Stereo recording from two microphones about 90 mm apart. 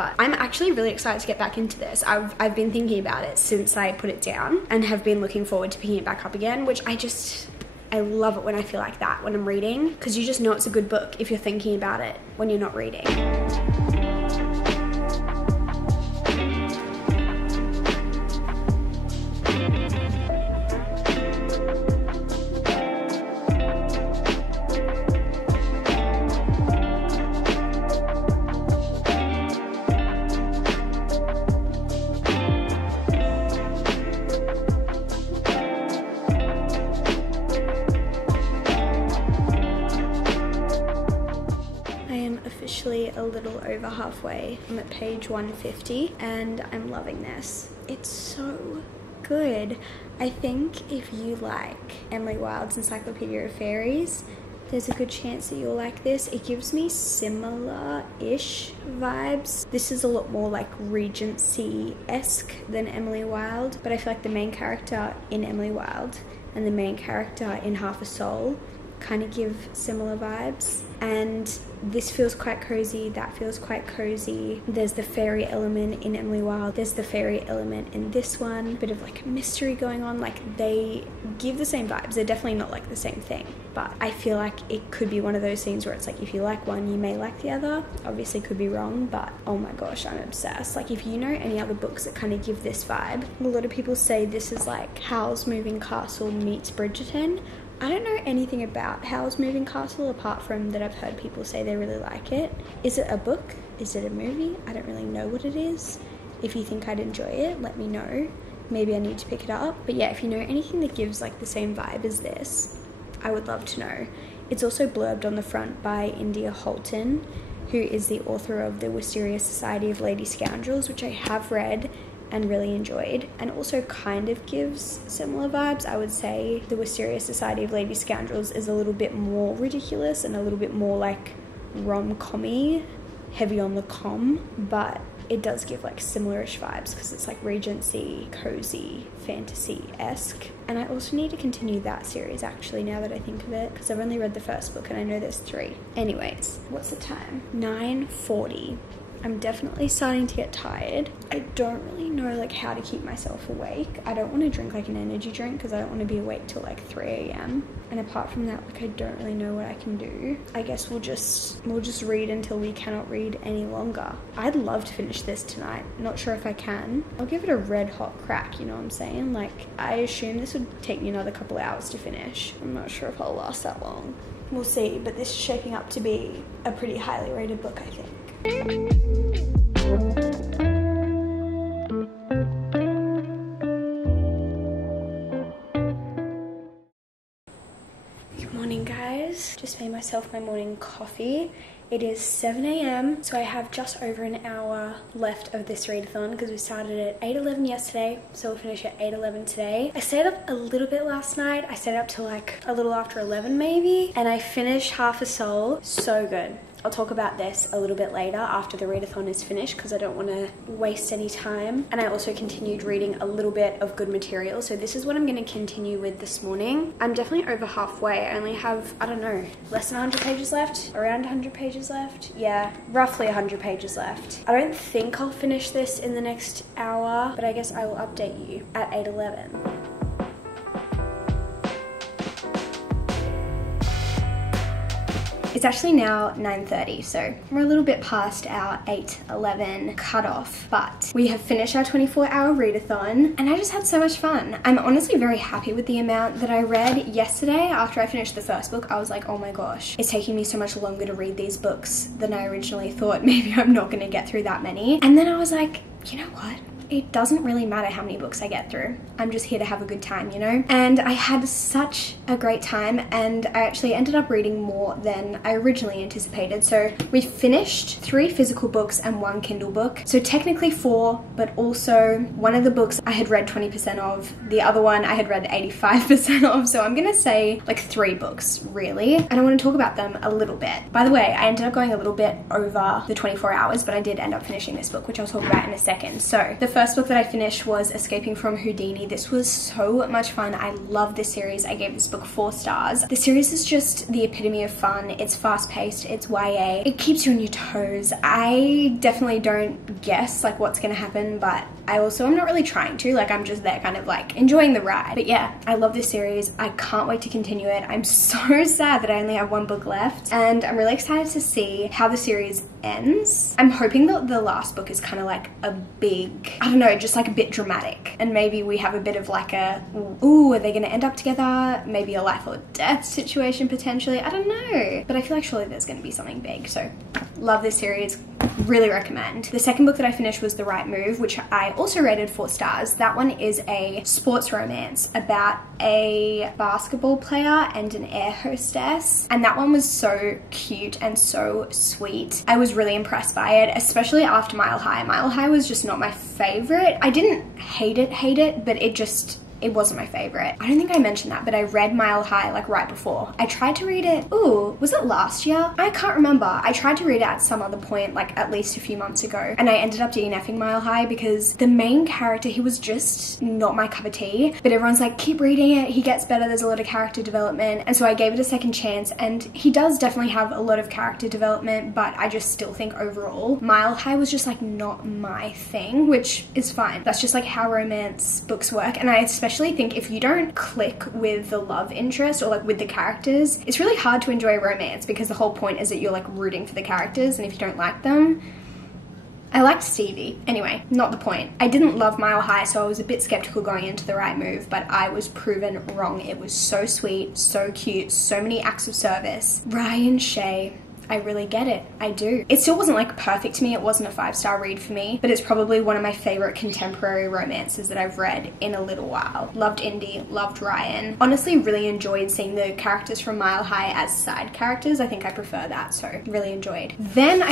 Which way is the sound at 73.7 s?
5° left (ahead or behind).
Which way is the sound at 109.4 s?
5° right (ahead or behind).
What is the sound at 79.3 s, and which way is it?
A woman's voice, centre (ahead or behind).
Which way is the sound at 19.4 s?
Centre (ahead or behind).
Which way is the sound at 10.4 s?
15° left (ahead or behind).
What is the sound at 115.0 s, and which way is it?
A woman's voice, centre (ahead or behind).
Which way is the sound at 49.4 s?
Centre (ahead or behind).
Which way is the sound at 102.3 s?
Centre (ahead or behind).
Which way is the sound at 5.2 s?
Centre (ahead or behind).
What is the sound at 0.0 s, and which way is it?
A woman's voice, centre (ahead or behind).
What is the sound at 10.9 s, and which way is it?
Speech, centre (ahead or behind).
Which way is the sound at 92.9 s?
5° left (ahead or behind).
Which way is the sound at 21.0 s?
Centre (ahead or behind).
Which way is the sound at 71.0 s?
Centre (ahead or behind).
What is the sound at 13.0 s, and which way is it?
Music, centre (ahead or behind).